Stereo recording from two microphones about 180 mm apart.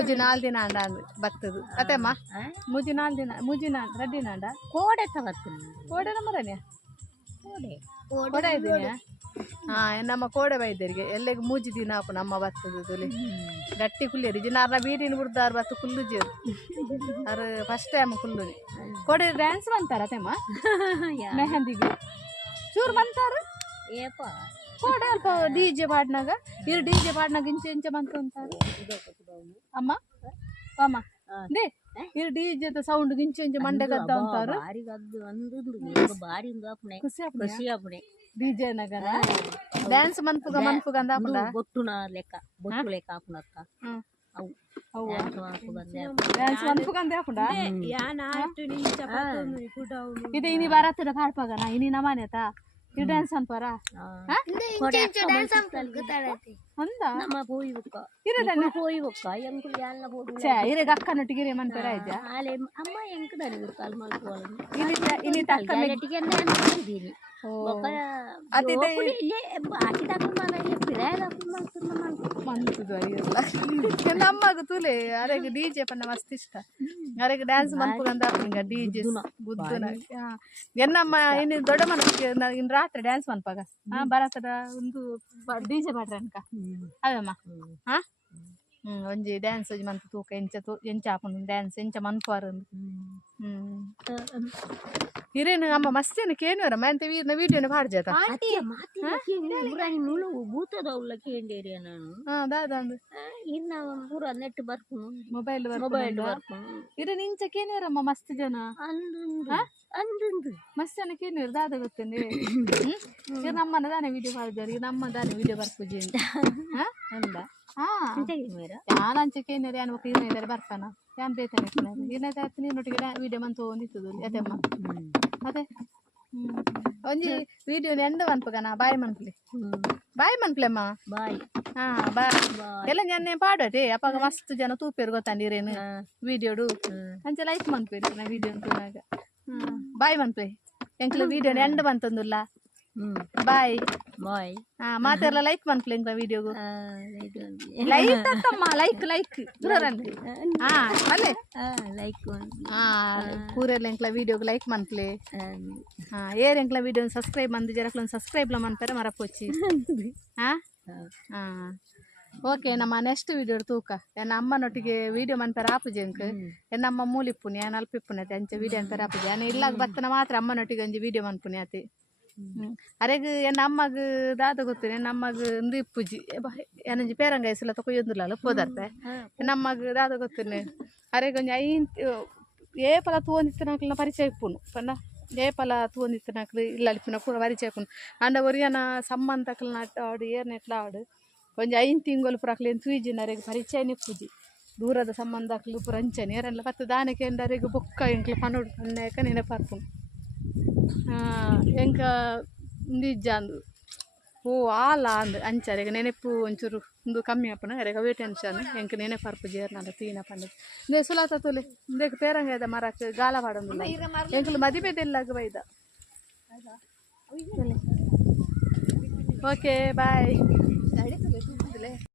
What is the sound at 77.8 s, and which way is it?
Speech, 10° right (ahead or behind).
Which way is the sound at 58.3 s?
10° left (ahead or behind).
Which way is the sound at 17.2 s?
15° left (ahead or behind).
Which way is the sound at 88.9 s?
15° left (ahead or behind).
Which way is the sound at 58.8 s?
10° right (ahead or behind).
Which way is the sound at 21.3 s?
10° left (ahead or behind).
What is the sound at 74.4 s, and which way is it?
Speech, 15° left (ahead or behind).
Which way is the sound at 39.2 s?
40° right (ahead or behind).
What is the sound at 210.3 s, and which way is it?
Speech, 20° left (ahead or behind).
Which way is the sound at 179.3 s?
5° left (ahead or behind).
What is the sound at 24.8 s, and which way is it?
A woman's voice, 15° left (ahead or behind).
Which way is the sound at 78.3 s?
5° left (ahead or behind).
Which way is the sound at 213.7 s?
35° left (ahead or behind).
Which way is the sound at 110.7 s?
10° left (ahead or behind).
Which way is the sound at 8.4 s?
10° left (ahead or behind).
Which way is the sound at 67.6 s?
5° right (ahead or behind).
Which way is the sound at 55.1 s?
50° left (ahead or behind).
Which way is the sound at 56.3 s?
5° left (ahead or behind).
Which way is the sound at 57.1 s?
5° right (ahead or behind).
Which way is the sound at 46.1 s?
20° right (ahead or behind).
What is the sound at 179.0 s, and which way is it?
Speech, 10° right (ahead or behind).